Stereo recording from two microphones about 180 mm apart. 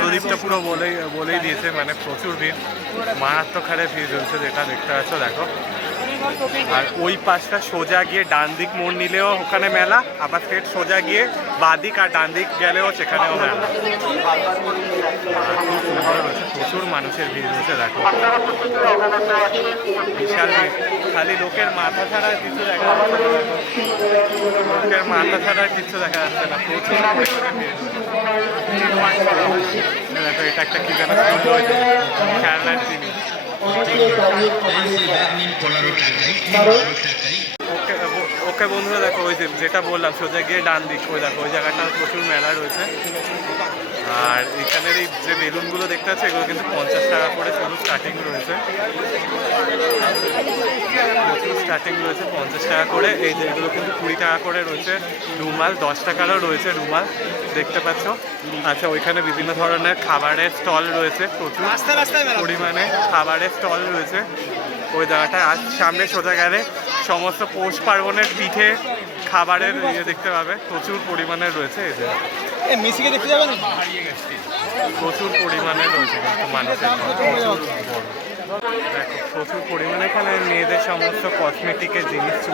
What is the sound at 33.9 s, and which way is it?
Speech, 90° right.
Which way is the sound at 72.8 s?
40° right (ahead or behind).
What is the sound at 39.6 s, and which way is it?
Speech, 5° right (ahead or behind).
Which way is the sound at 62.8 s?
Centre (ahead or behind).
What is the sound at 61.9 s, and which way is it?
Speech, 45° right (ahead or behind).